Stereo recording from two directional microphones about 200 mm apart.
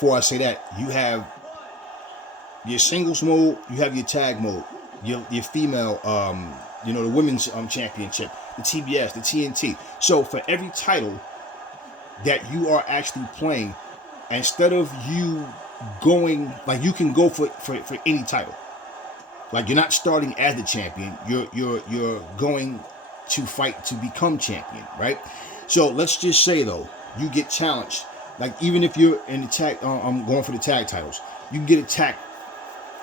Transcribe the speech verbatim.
before I say that, you have your singles mode, you have your tag mode, your your female, um, you know, the women's um championship, the T B S, the T N T. So for every title that you are actually playing, instead of you going, like, you can go for, for, for any title. Like, you're not starting as the champion, you're you're you're going to fight to become champion, right? So let's just say though, you get challenged, like even if you're in the tag, uh, I'm going for the tag titles, you can get attacked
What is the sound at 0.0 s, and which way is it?
A man's voice, 35° left (ahead or behind).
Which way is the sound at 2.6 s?
35° left (ahead or behind).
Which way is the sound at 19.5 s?
35° left (ahead or behind).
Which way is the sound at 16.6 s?
40° left (ahead or behind).